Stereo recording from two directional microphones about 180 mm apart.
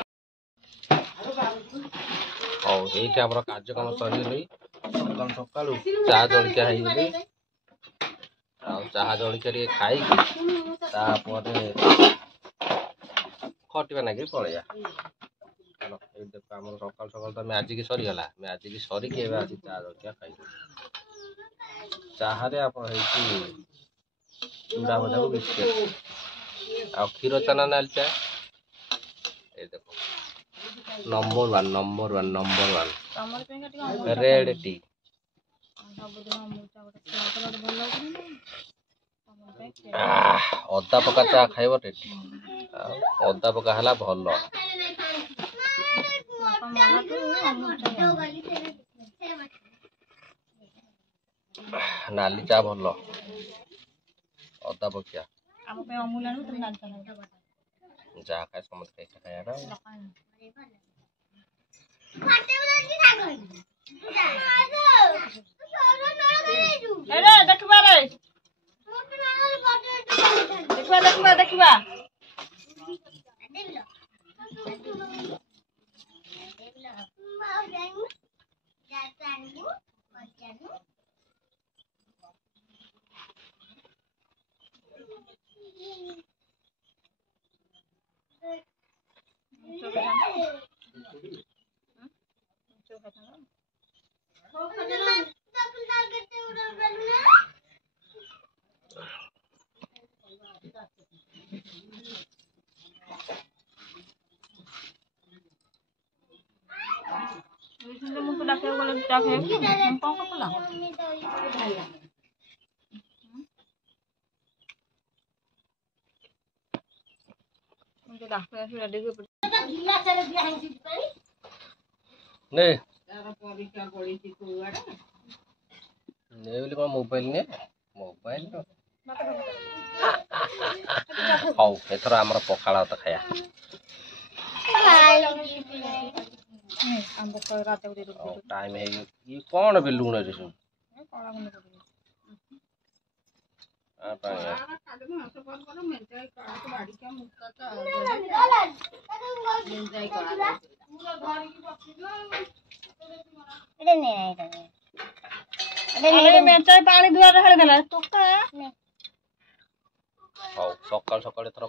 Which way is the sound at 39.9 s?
5° right (ahead or behind).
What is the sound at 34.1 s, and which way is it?
Speech, centre (ahead or behind).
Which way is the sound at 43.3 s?
5° right (ahead or behind).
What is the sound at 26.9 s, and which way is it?
Speech, centre (ahead or behind).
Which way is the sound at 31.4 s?
25° right (ahead or behind).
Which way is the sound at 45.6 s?
65° left (ahead or behind).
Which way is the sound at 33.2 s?
10° left (ahead or behind).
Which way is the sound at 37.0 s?
25° left (ahead or behind).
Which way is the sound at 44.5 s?
70° left (ahead or behind).